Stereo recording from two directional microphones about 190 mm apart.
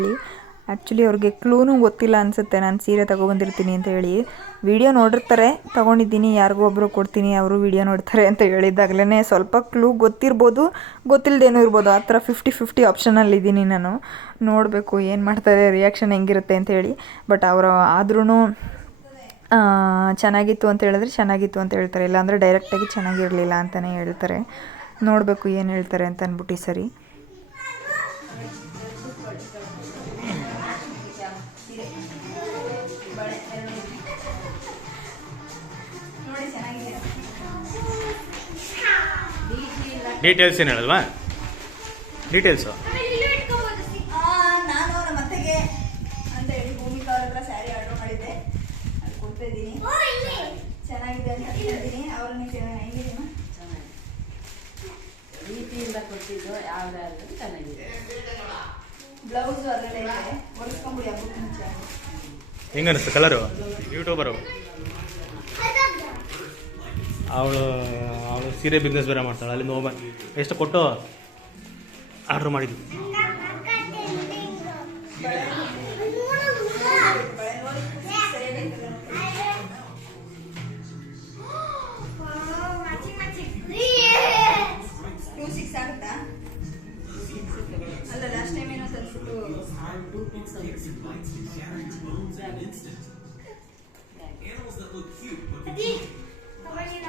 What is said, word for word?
Actually ಅವ್ರಿಗೆ ಕ್ಲೂನೂ ಗೊತ್ತಿಲ್ಲ ಅನಿಸುತ್ತೆ ನಾನು ಸೀರೆ ತೊಗೊಬಂದಿರ್ತೀನಿ ಅಂತ ಹೇಳಿ. ವಿಡಿಯೋ ನೋಡಿರ್ತಾರೆ ತೊಗೊಂಡಿದ್ದೀನಿ, ಯಾರಿಗೂ ಒಬ್ಬರು ಕೊಡ್ತೀನಿ ಅವರು ವಿಡಿಯೋ ನೋಡ್ತಾರೆ ಅಂತ ಹೇಳಿದಾಗಲೇ ಸ್ವಲ್ಪ ಕ್ಲೂ ಗೊತ್ತಿರ್ಬೋದು, ಗೊತ್ತಿಲ್ಲದೇನೂ ಇರ್ಬೋದು. ಆ ಥರ ಫಿಫ್ಟಿ ಫಿಫ್ಟಿ ಆಪ್ಷನಲ್ಲಿದ್ದೀನಿ ನಾನು. ನೋಡಬೇಕು ಏನು ಮಾಡ್ತಾರೆ, ರಿಯಾಕ್ಷನ್ ಹೆಂಗಿರುತ್ತೆ ಅಂತ ಹೇಳಿ. ಬಟ್ ಅವರು ಆದ್ರೂ ಚೆನ್ನಾಗಿತ್ತು ಅಂತ ಹೇಳಿದ್ರೆ ಚೆನ್ನಾಗಿತ್ತು ಅಂತ ಹೇಳ್ತಾರೆ, ಇಲ್ಲಾಂದರೆ ಡೈರೆಕ್ಟಾಗಿ ಚೆನ್ನಾಗಿರಲಿಲ್ಲ ಅಂತಲೇ ಹೇಳ್ತಾರೆ. ನೋಡಬೇಕು ಏನು ಹೇಳ್ತಾರೆ ಅಂತ ಅಂದ್ಬಿಟ್ಟು ಸರಿ. ಡೀಟೇಲ್ಸ್ ಏನು ಹೇಳಲ್ವಾ? ಡೀಟೇಲ್ಸು ನಾನು ನಮ್ಮ ಅತ್ತೆಗೆ ಅಂತ ಹೇಳಿ ಭೂಮಿಕಾ ಅವ್ರ ಹತ್ರ ಸ್ಯಾರಿ ಆರ್ಡರ್ ಮಾಡಿದ್ದೆ, ಅದು ಕೊಡ್ತಾ ಇದ್ದೀನಿ. ಚೆನ್ನಾಗಿದೆ ಅಂತ ಹೇಳ್ತೀನಿ. ಅವ್ರನ್ನ ಹೆಂಗಿದ್ದೀನ ರೀತಿಯಿಂದ ಕೊಟ್ಟಿದ್ದು ಯಾವ್ದಾದ್ರು ಚೆನ್ನಾಗಿದೆ. ಬ್ಲೌಸ್ ಅದರಲ್ಲೇ ಇದೆ, ಹೊಲಿಸ್ಕೊಂಬಿಡಿ ಹಬ್ಬಕ್ಕೆ ಮುಂಚೆ. ಹೆಂಗ ಅನಿಸ್ತು ಕಲರು? ಯೂಟ್ಯೂಬರು ಅವಳು ಅವಳು ಸೀರೆ ಬಿಸ್ನೆಸ್ ಬೇರೆ ಮಾಡ್ತಾಳೆ. ಅಲ್ಲಿಂದ ಹೋಗ ಎಷ್ಟು ಕೊಟ್ಟು ಆರ್ಡ್ರ್ ಮಾಡಿದ್ವಿ. ಅಲ್ಲ ಲಾಸ್ಟ್ ಟೈಮ್ ಏನೋ ತರಿಸಿದ್ದು animals that look cute but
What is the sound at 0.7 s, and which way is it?
Speech, 25° right (ahead or behind).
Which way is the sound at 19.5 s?
25° right (ahead or behind).